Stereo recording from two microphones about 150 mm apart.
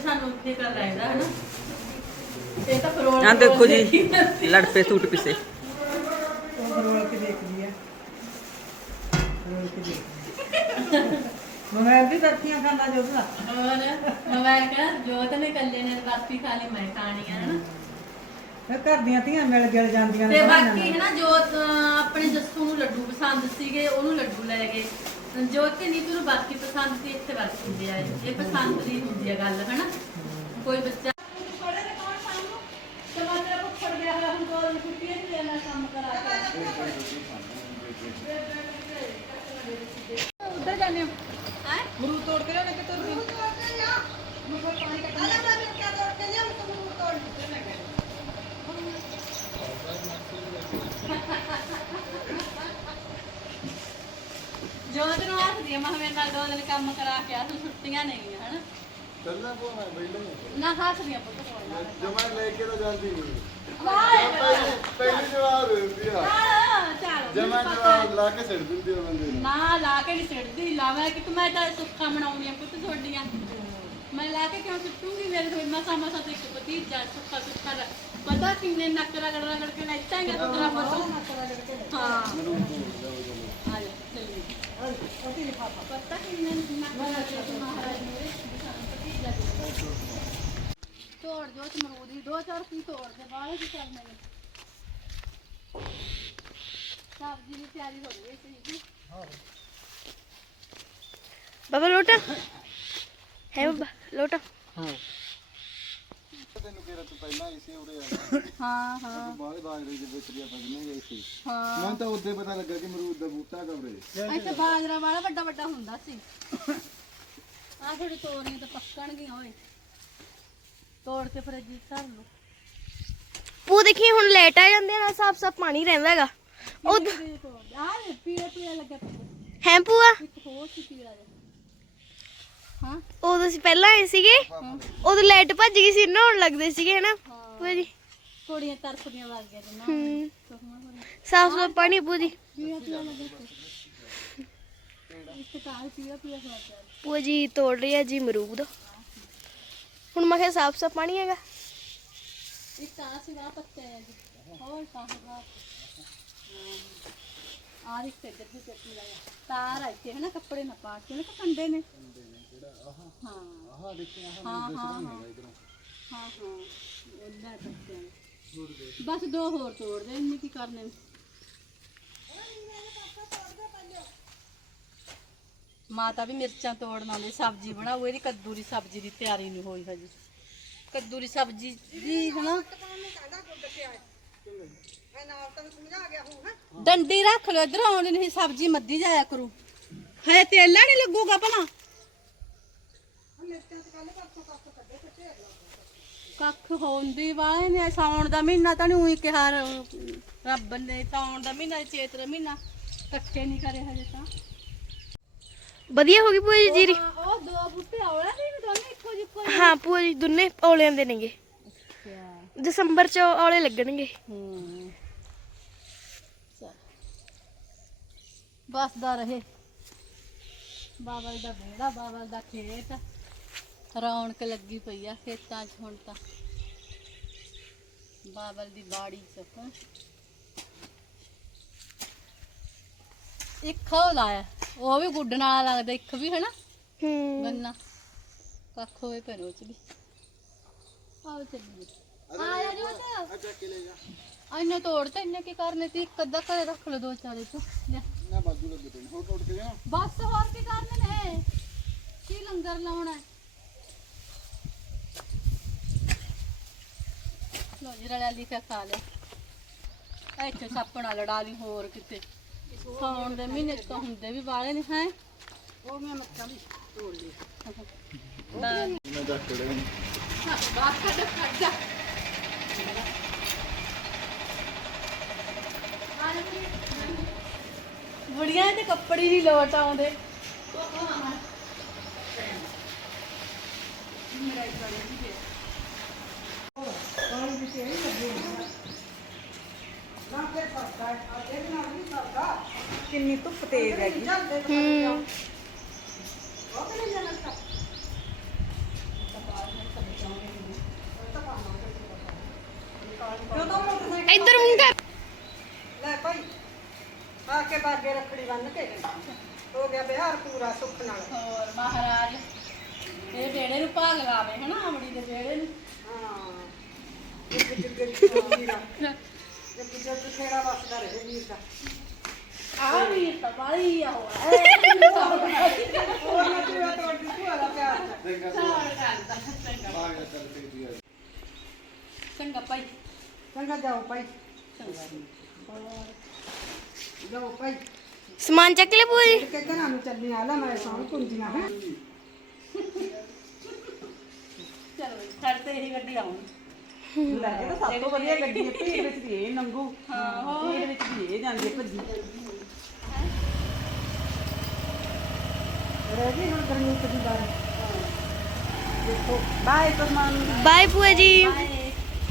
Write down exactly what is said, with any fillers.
ਸਾਨੂੰ ਫਿਕਰ ਰਹਿੰਦਾ ਹੈ ਨਾ ਇਹ ਤਾਂ ਫਰੋਲ ਆ ਦੇਖੋ ਜੀ ਲੜ ਪੇ ਸੂਟ ਪਿੱਛੇ ਫਰੋਲ ਕੇ ਦੇਖਦੀ ਆ ਫਰੋਲ ਕੇ ਦੇਖਦੀ ਮੈਂ ਵੀ ਬਰਫੀਆਂ ਖਾਂਦਾ ਜੋਦਾ ਹੋਰ ਮੈਂ ਕਹਾਂ ਜੋਤ ਨੇ ਕੱਲੇ ਨੇ ਬਰਫੀ ਖਾ ਲਈ ਮੈਂ ਖਾਣੀ ਆ ਹਨਾ ਫਿਰ ਘਰ ਦੀਆਂ ਧੀਆਂ ਮਿਲ ਗਿਲ ਜਾਂਦੀਆਂ ਨੇ ਤੇ ਬਾਕੀ ਹੈ ਨਾ ਜੋਤ ਆਪਣੇ ਜੱਸੂ ਨੂੰ ਲੱਡੂ ਪਸੰਦ ਸੀਗੇ ਉਹਨੂੰ ਲੱਡੂ ਲੈ ਗਏ ਜੋਤ ਤੇ ਨੀਤੂ ਨੂੰ ਬਰਫੀ ਪਸੰਦ ਸੀ ਇੱਥੇ ਬਰਫੀ ਹੁੰਦੀ ਆ ਇਹ ਪਸੰਦ ਦੀ ਹੁੰਦੀ ਆ ਗੱਲ ਹਨਾ ਕੋਈ ਬੱਚਾ ਛੋੜੇ ਦੇ ਕੌਣ ਸਾਨੂੰ ਟਮਾਟਰ ਉੱਪਰ ਗਿਆ ਹੋਇਆ ਹੁਣ ਦੋ ਛੁੱਟੀਆਂ ਨਹੀਂ ਲੈਣਾ ਕੰਮ ਕਰਾ ਕੇ ਉਧਰ ਜਾਣੇ ਹੈ ਮਰੂ ਤੋੜ ਕੇ ਲਿਆਣੇ ਕਿ ਤੋੜ ਕੇ ਤੋੜ ਕੇ ਲਿਆ ਮਰੂ ਪਾਣੀ ਕੱਢ ਲੈ ਮੈਂ ਕਿਆ ਤੋੜ ਕੇ ਲਿਆ ਤੂੰ ਮਰੂ ਤੋੜ ਕੇ ਲੈ ਕੇ ਜੋਤ ਨੂੰ ਆਖਦੀ ਮੈਂ ਮੇਰੇ ਨਾਲ ਦੋ ਦਿਨ ਕੰਮ ਕਰਾ ਕੇ ਆ ਤੂੰ ਛੁੱਟੀਆਂ ਨਹੀਂ ਹਨਾ ਚੱਲਣਾ ਕੋ ਮੈਂ ਬੈਠਾ ਨਾ ਹੱਸਦੀਆਂ ਪੁੱਤ ਕੋਲ ਜੋ ਮੈਂ ਲੈ ਕੇ ਤਾਂ ਜਾਂਦੀ ਨਹੀਂ ਪਹਿਲੀ ਜਵਾਬ ਦਿੰਦੀ ਆ ਚਲ ਜਮਾ ਜਵਾਬ ਲਾ ਕੇ ਛੱਡ ਦਿੰਦੀ ਆ ਬੰਦੇ ਨੂੰ ਨਾ ਲਾ ਕੇ ਨਹੀਂ ਛੱਡਦੀ ਲਾਵਾਂ ਕਿ ਮੈਂ ਤਾਂ ਸੁੱਖਾ ਬਣਾਉਣੀ ਆ ਪੁੱਤ ਛੋਡੀਆਂ ਮੈਂ ਲਾ ਕੇ ਕਿਉਂ ਸੁੱਟੂਗੀ ਮੇਰੇ ਕੋਲ ਮਸਾ ਮਸਾ ਤੇ ਇੱਕ ਭਤੀਜਾ ਸੁੱਖਾ ਸੁੱਖਾ ਪਤਾ ਕਿੰਨੇ ਨੱਕ ਰਗੜ ਰਗੜ ਕੇ ਲੈਟਾਂਗੇ ਤਾਂ ਤੇਰਾ ਪਤਾ ਨੱਕ ਰਗੜ ਕੇ ਹਾਂ ਆ ਜਾ ਚੱਲੀ ਉਹ ਤੇ ਲਿਫਾਫਾ ਪਤਾ ਕਿੰਨੇ ਨੱਕ ਰਗੜ ਕੇ ਮਹਾਰਾਜ ਮੇਰੇ ਭਤੀਜਾ ਤੋੜ ਜੋ ਮਰੂਦੀ ਦੋ ਚਾਰ ਪੀ ਤੋੜ ਦੇ ਬਾਹਰ ਕੀ ਕਰਨੇ ਨੇ ਸਬਜ਼ੀ ਦੀ ਤਿਆਰੀ ਹੋ ਗਈ ਸੀ ਹਾਂ ਬਾਬਾ ਲੋਟਾ ਹੈ ਬਾਬਾ ਲੋਟਾ ਹਾਂ ਤੈਨੂੰ ਕਿਹਾ ਤੂੰ ਪਹਿਲਾਂ ਇਸੇ ਉਰੇ ਆ ਹਾਂ ਹਾਂ ਬਾਹਰ ਬਾਜਰੇ ਦੇ ਵਿੱਚ ਵੀ ਆਪਾਂ ਜਿੰਨੇ ਗਏ ਸੀ ਹਾਂ ਮੈਂ ਤਾਂ ਉੱਥੇ ਪਤਾ ਲੱਗਾ ਕਿ ਮਰੂਦ ਦਾ ਬੂਟਾ ਕਵਰੇ ਇੱਥੇ ਬਾਜਰਾ ਵਾਲਾ ਵੱਡਾ ਵੱਡਾ ਹੁੰਦਾ ਸੀ ਆ ਥੋੜੀ ਤੋਰੀਆਂ ਤਾਂ ਪੱਕਣਗੀਆਂ ਓਏ ਤੋੜ ਕੇ ਫਰਿੱਜ ਵਿੱਚ ਧਰ ਲਓ ਉਹ ਦੇਖੀ ਹੁਣ ਲੇਟ ਆ ਜਾਂਦੇ ਨਾ ਸਾਫ ਸਾਫ ਪਾਣੀ ਰਹਿੰਦਾ ਹੈਗਾ ਉਹ ਆ ਪੀੜਾ ਪੀੜਾ ਲੱਗਾ ਹੈ ਪੂਆ ਇੱਕ ਹੋਰ ਸੀ ਪੀੜਾ ਹਾਂ ਉਦੋਂ ਅਸੀਂ ਪਹਿਲਾਂ ਆਏ ਸੀਗੇ ਉਦੋਂ ਲਾਈਟ ਭੱਜ ਗਈ ਸੀ ਨਹਾਉਣ ਲੱਗਦੇ ਸੀਗੇ ਹਨਾ ਪੂਆ ਜੀ ਥੋੜੀਆਂ ਤਰਫਦੀਆਂ ਲੱਗ ਗਿਆ ਤੇ ਨਾ ਸਾਫ ਸਾਫ ਪਾਣੀ ਪੂਆ ਜੀ ਪੂਆ ਜੀ ਤੋੜ ਰਹੀ ਆ ਜੀ ਅਮਰੂਦ ਹੁਣ ਮੈਂ ਕਿਹਾ ਸਾਫ ਸਾਫ ਪਾਣੀ ਹੈਗਾ ਇੱਕ ਤਾਂ ਸੀ ਨਾ ਪੱਤੇ ਆ ਜੀ ਹੋਰ ਤਾਂ ਆ ਰਿਕ ਤੇ ਗੱਡੀ ਚੱਕੀ ਲਾਇਆ ਤਾਰ ਇੱਥੇ ਹੈ ਨਾ ਕੱਪੜੇ ਨਾ ਪਾ ਕੇ ਨਾ ਕੰਡੇ ਨੇ ਹਾਂ ਆਹ ਦੇਖਿਆ ਹਾਂ ਹਾਂ ਹਾਂ ਇਧਰੋਂ ਹਾਂ ਹਾਂ ਉਹਦਾ ਪੱਤੇ ਬਸ ਦੋ ਹੋਰ ਤੋੜ ਦੇ ਇੰਨੀ ਕੀ ਕਰਨੇ ਮਾਤਾ ਵੀ ਮਿਰਚਾਂ ਤੋੜਨ ਆਉਂਦੇ ਸਬਜ਼ੀ ਬਣਾਉ ਇਹਦੀ ਕੱਦੂ ਦੀ ਸਬਜ਼ੀ ਦੀ ਤਿਆਰੀ ਨਹੀਂ ਹੋਈ ਹਜੇ ਕੱਦੂ ਦੀ ਸਬਜ਼ੀ ਦੀ ਹਨਾ ਡੰਡੀ ਰੱਖ ਲਓ ਇਧਰ ਆਉਣ ਨਹੀਂ ਸਬਜ਼ੀ ਮੱਦੀ ਜਾਇਆ ਕਰੂ ਹੈ ਤੇਲਾ ਨਹੀਂ ਲੱਗੂਗਾ ਭਲਾ ਕੱਖ ਹੁੰਦੀ ਵਾਲੇ ਨੇ ਸਾਉਣ ਦਾ ਮਹੀਨਾ ਤਾਂ ਨਹੀਂ ਉਹੀ ਕਿਹਾ ਰੱਬ ਨੇ ਸਾਉਣ ਦਾ ਮਹੀਨਾ ਚੇਤ ਦਾ ਮਹੀਨਾ ਇਕੱਠੇ ਨਹੀਂ ਕਰੇ ਹਜੇ ਤਾਂ ਵਧੀਆ ਹੋ ਗਈ ਭੂਆ ਜੀ ਜੀਰੀ ਉਹ ਦੋ ਬੂਟੇ ਔਲਿਆਂ ਦੇ ਵੀ ਦੋਨੇ ਇੱਕੋ ਜਿੱਕੋ ਹਾਂ ਭੂਆ ਜੀ ਦੋਨੇ ਔਲਿਆਂ ਦੇ ਨੇਗੇ ਅੱਛਾ ਦਸੰਬਰ ਚ ਔਲੇ ਲੱਗਣਗੇ ਹੂੰ ਚਲ ਬਸਦਾ ਰਹੇ ਬਾਬਲ ਦਾ ਵਿਹੜਾ ਬਾਬਲ ਦਾ ਖੇਤ ਰੌਣਕ ਲੱਗੀ ਪਈ ਆ ਖੇਤਾਂ 'ਚ ਹੁਣ ਤਾਂ ਬਾਬਲ ਦੀ ਬਾੜੀ 'ਚ ਇੱਕ ਖੋ ਲਾਇਆ ਉਹ ਵੀ ਗੁੱਡਣ ਵਾਲਾ ਲੱਗਦਾ ਇੱਕ ਵੀ ਹਨਾ ਹੂੰ ਗੰਨਾ ਕੱਖ ਹੋਏ ਪਰ ਉਹ 'ਚ ਵੀ ਆਓ ਚੱਲੀਏ ਆ ਜਾ ਜੋ ਤੇ ਅੱਛਾ ਕੇ ਲੈ ਜਾ ਇੰਨੇ ਤੋੜ ਤੇ ਇੰਨੇ ਕੀ ਕਰਨੇ ਸੀ ਇੱਕ ਅੱਧਾ ਘਰੇ ਰੱਖ ਲਓ ਦੋ ਚਾਰੇ ਤੋਂ ਨਾ ਬਾਜੂ ਲੱਗੇ ਤੇ ਹੋਰ ਤੋੜ ਕੇ ਨਾ ਬਸ ਹੋਰ ਕੀ ਕਰਨੇ ਨੇ ਕੀ ਲੰਗਰ ਲਾਉਣਾ लो जी रला लिखा खा ले इतने सपना लड़ा ली होर किते साउन दे महीने तो हुंदे भी वाले नहीं हैं ओ मैं मक्का भी तोड़ ली मैं जा के बात कर खट जा बुढ़िया ते कपड़े नहीं लोट आउंदे मेरा ही बड़े जी कितनी धुप तेज है इधर मुंडा ले भाई आके बागे रखड़ी बन के हो गया बिहार पूरा सुख नाल और महाराज ये बेड़े नु भाग लावे है ना आमड़ी दे बेड़े नु हां ये बुजुर्ग दी होगी ना ये बुजुर्ग खेड़ा वसदा रहे वीर दा आ वीर दा बाली आ होया और ना तू तोड़ दी तू वाला प्यार भाग चल पे दिया चंगा भाई चंगा जाओ भाई चंगा और जाओ भाई सामान चक ले पूरी के घरा नु चलने आला मैं साउंड कुंजियां है चलो खड़ते ही गड्डी आऊं ਲੈ ਇਹ ਤਾਂ ਸਭ ਤੋਂ ਵਧੀਆ ਗੱਡੀ ਹੈ ਭੀੜ ਵਿੱਚ ਵੀ ਇਹ ਨੰਗੂ ਹਾਂ ਭੀੜ ਵਿੱਚ ਵੀ ਇਹ ਜਾਂਦੀ ਹੈ ਭੱਜੀ ਰਹਿ ਗਈ ਹੁਣ ਗਰਮੀ ਦੀ ਬਾਰ ਦੇਖੋ ਬਾਏ ਪਰਮਾਨ ਬਾਏ ਭੂਆ ਜੀ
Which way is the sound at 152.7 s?
65° left (ahead or behind).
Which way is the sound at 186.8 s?
5° left (ahead or behind).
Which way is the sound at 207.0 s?
55° right (ahead or behind).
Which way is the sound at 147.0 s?
5° left (ahead or behind).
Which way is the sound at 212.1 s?
5° left (ahead or behind).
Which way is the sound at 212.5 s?
20° left (ahead or behind).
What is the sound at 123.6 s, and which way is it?
A woman's voice, 5° right (ahead or behind).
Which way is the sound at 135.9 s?
Centre (ahead or behind).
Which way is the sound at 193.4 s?
70° right (ahead or behind).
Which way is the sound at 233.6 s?
10° left (ahead or behind).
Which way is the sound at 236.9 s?
15° left (ahead or behind).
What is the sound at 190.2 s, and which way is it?
A woman's voice, 90° left.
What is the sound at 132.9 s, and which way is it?
A woman's voice, 10° left (ahead or behind).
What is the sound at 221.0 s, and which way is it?
A woman's voice, centre (ahead or behind).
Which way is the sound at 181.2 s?
90° left.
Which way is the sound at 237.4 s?
Centre (ahead or behind).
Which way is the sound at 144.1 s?
10° left (ahead or behind).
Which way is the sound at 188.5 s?
25° left (ahead or behind).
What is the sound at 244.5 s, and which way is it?
Speech, 10° left (ahead or behind).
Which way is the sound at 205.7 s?
5° left (ahead or behind).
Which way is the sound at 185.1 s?
25° right (ahead or behind).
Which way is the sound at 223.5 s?
5° right (ahead or behind).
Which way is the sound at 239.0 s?
5° left (ahead or behind).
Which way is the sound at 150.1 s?
Centre (ahead or behind).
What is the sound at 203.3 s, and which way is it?
A woman's voice, 85° left.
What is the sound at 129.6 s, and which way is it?
A woman's voice, 5° left (ahead or behind).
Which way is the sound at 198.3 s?
10° left (ahead or behind).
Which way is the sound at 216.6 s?
40° left (ahead or behind).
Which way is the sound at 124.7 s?
20° left (ahead or behind).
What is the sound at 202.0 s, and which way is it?
A woman's voice, 65° left (ahead or behind).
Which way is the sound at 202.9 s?
90° left.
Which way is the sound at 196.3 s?
50° right (ahead or behind).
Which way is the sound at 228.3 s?
Centre (ahead or behind).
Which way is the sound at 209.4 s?
5° left (ahead or behind).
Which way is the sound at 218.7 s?
Centre (ahead or behind).